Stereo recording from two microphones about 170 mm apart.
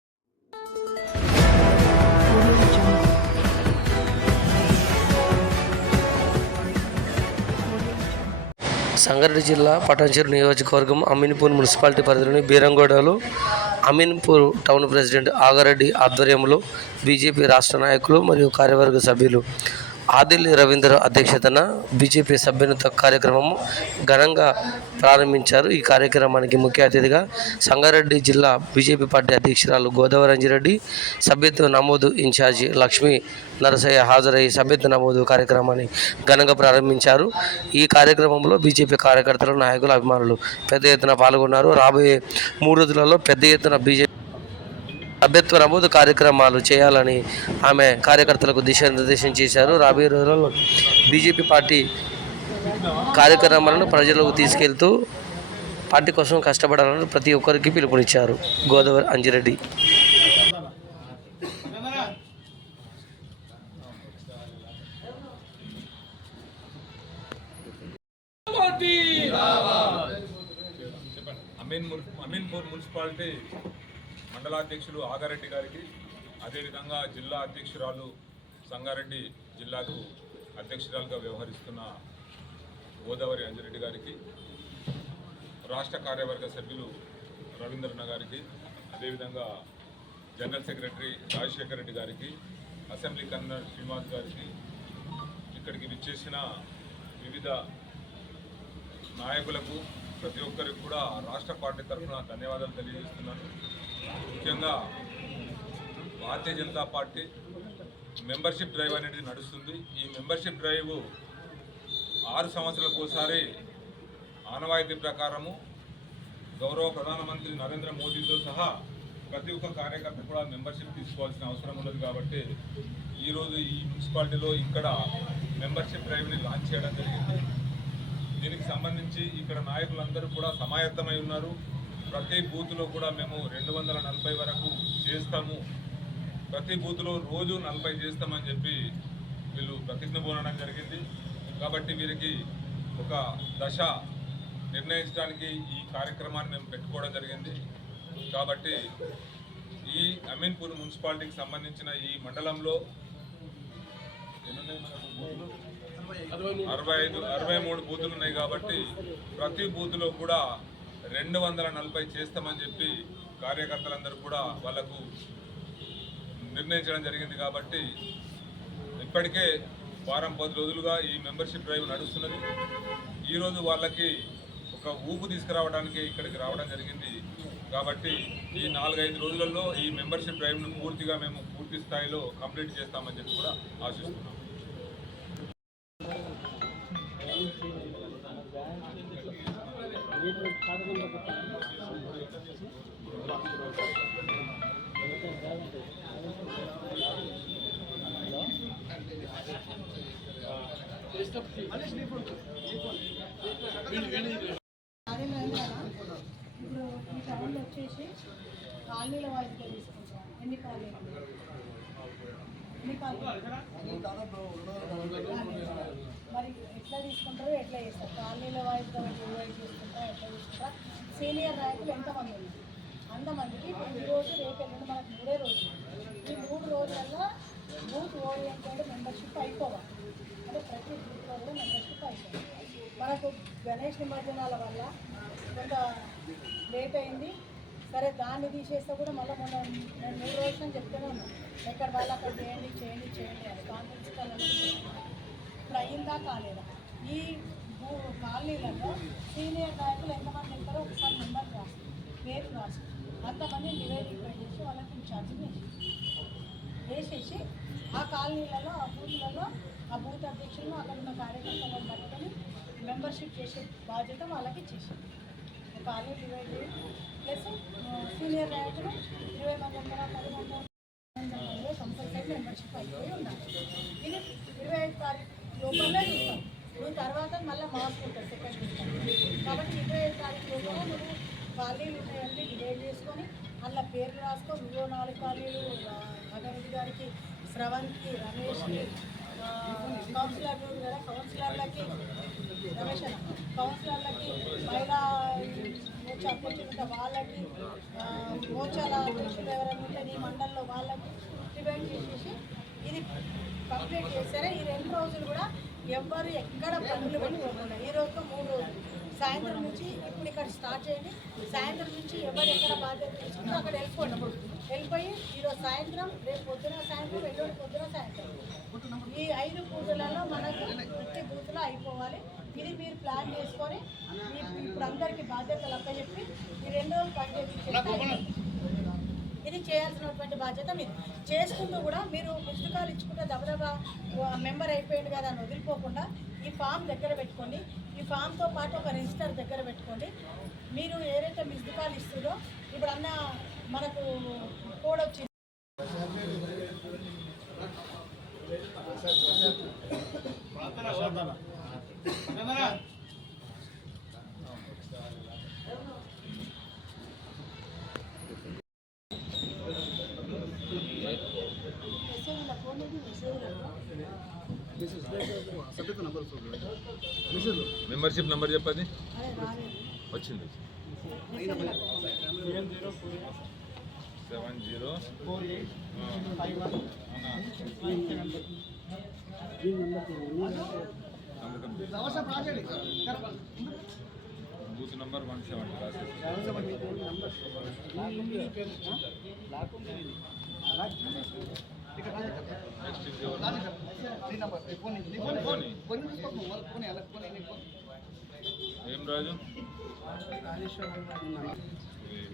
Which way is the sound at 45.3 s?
65° right (ahead or behind).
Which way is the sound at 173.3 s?
10° right (ahead or behind).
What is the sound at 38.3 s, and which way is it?
Speech, 45° right (ahead or behind).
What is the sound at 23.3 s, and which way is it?
Speech, 40° right (ahead or behind).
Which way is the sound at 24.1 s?
60° right (ahead or behind).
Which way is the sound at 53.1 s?
55° right (ahead or behind).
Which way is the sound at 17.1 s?
60° right (ahead or behind).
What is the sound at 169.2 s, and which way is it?
A man's voice, 5° right (ahead or behind).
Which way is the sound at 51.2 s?
50° right (ahead or behind).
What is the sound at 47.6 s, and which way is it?
Speech, 60° right (ahead or behind).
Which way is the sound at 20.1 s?
60° right (ahead or behind).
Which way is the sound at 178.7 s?
10° right (ahead or behind).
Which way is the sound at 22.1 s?
55° right (ahead or behind).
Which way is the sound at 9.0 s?
50° right (ahead or behind).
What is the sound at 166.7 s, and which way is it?
A man's voice, 10° right (ahead or behind).